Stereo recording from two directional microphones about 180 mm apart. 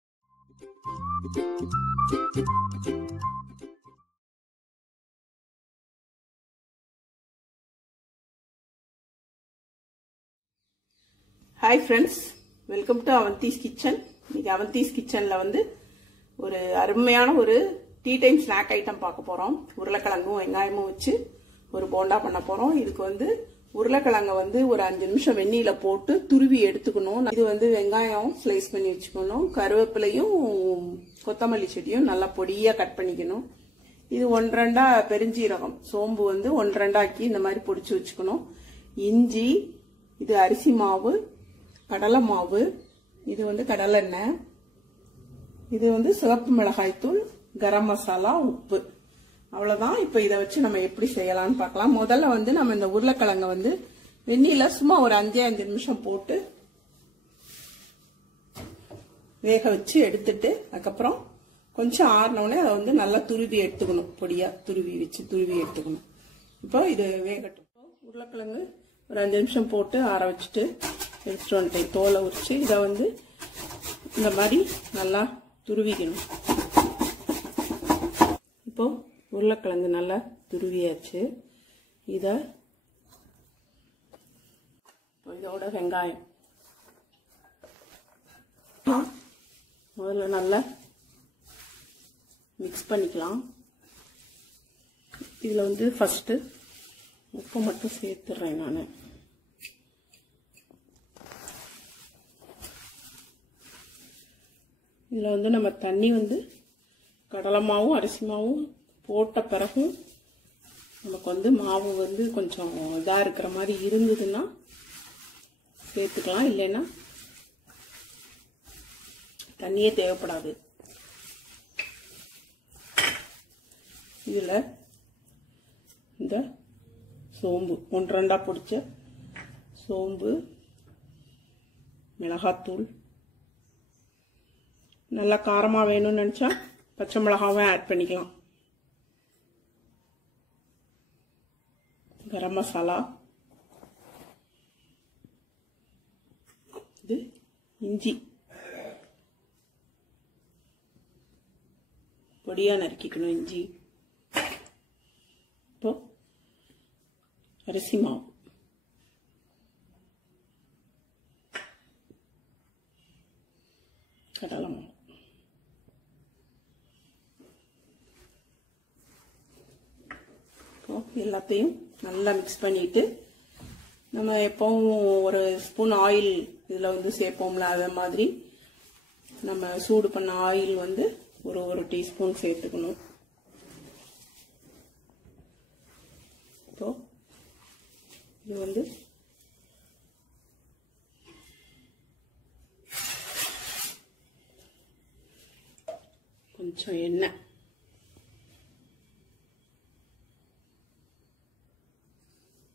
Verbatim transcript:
Hi friends, welcome to Avanti's Kitchen. இன்னைக்கு Avanti's Kitchenல வந்து ஒரு அருமையான ஒரு டீ டைம் ஸ்நாக் ஐட்டம் பார்க்க போறோம். உருளைக்கிழங்கும் வெங்காயமும் வச்சு ஒரு போண்டா பண்ண போறோம். இதுக்கு வந்து உருளைக்கிழங்க வந்து ஒரு அஞ்சு நிமிஷம் வெந்நீர்ல போட்டு துருவி எடுத்துக்கணும். இது வந்து வெங்காயம் ஸ்லைஸ் பண்ணி வச்சுக்கணும். கருவேப்பிலையும் கொத்தமல்லி செடியும் நல்லா பொடியா கட் பண்ணிக்கணும். இது ஒன்றரெண்டா பெருஞ்சீரகம், சோம்பு வந்து ஒன்றரெண்டாக்கி இந்த மாதிரி பொடிச்சு வச்சுக்கணும். இஞ்சி, இது அரிசி மாவு, கடலை மாவு, இது வந்து கடலெண்ணெய், இது வந்து சிவப்பு மிளகாய் தூள், கரம் மசாலா, உப்பு. அவ்வளவுதான். இப்ப இதை வச்சு நம்ம எப்படி செய்யலாம்னு பார்க்கலாம். முதல்ல வந்து நம்ம இந்த உருளைக்கிழங்க வந்து வெந்நீர்ல சும்மா ஒரு அஞ்சே அஞ்சு நிமிஷம் போட்டு வேக வச்சு எடுத்துட்டு அதுக்கப்புறம் கொஞ்சம் ஆறினோடனே அதை வந்து நல்லா துருவி எடுத்துக்கணும். பொடியா துருவி வச்சு துருவி எடுத்துக்கணும். இப்போ இது வேகட்டும். உருளைக்கிழங்கு ஒரு அஞ்சு நிமிஷம் போட்டு ஆற வச்சுட்டு எடுத்துட்டு வந்துட்டேன். தோலை உரிச்சு இதை வந்து இந்த மாதிரி நல்லா துருவிக்கணும். இப்போ உருளைக்கிழங்கு நல்லா துருவியாச்சு. இதை இதோட வெங்காயம் முதல்ல நல்லா மிக்ஸ் பண்ணிக்கலாம். இதில் வந்து ஃபர்ஸ்ட் உப்பு மட்டும் சேர்த்துடுறேன் நான். இதில் வந்து நம்ம தண்ணி வந்து கடலை மாவும் அரிசி மாவும் போட்ட பிறகு நமக்கு வந்து மாவு வந்து கொஞ்சம் இதாக இருக்கிற மாதிரி இருந்ததுன்னா சேர்த்துக்கலாம், இல்லைன்னா தண்ணியே தேவைப்படாது. இதில் இந்த சோம்பு ஒன்று ரெண்டா பிடிச்ச சோம்பு, மிளகாத்தூள், நல்லா காரமாக வேணும்னு நினச்சா பச்சை மிளகாவும் ஆட் பண்ணிக்கலாம். கரம் மசாலா, இது இஞ்சி பொடியா நறுக்கிக்கணும். இஞ்சி. இப்போ அரிசி மாவு, கடலை மாவு, எல்லாத்தையும் நல்லா மிக்ஸ் பண்ணிட்டு நம்ம எப்பவும் ஒரு ஸ்பூன் ஆயில் இதில் வந்து சேர்ப்போம்ல, அதே மாதிரி நம்ம சூடு பண்ண ஆயில் வந்து ஒரு ஒரு டீஸ்பூன் சேர்த்துக்கணும். இப்போ இது வந்து கொஞ்சம் எண்ணெய்,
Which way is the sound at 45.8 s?
20° right (ahead or behind).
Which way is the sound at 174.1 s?
35° left (ahead or behind).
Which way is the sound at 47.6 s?
35° right (ahead or behind).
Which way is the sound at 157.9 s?
35° left (ahead or behind).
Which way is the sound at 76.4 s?
5° right (ahead or behind).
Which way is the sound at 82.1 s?
35° left (ahead or behind).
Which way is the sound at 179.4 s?
30° left (ahead or behind).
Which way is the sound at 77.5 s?
Centre (ahead or behind).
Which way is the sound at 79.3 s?
35° left (ahead or behind).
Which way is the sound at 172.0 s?
30° left (ahead or behind).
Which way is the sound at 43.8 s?
25° right (ahead or behind).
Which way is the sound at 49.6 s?
25° right (ahead or behind).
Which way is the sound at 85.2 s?
25° left (ahead or behind).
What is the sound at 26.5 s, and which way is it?
Speech, 25° right (ahead or behind).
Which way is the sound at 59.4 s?
50° right (ahead or behind).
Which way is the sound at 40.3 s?
20° right (ahead or behind).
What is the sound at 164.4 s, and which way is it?
Speech, 35° left (ahead or behind).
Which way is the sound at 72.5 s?
25° left (ahead or behind).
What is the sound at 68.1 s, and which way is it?
A woman's voice, 30° left (ahead or behind).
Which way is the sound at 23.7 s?
15° right (ahead or behind).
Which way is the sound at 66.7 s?
45° right (ahead or behind).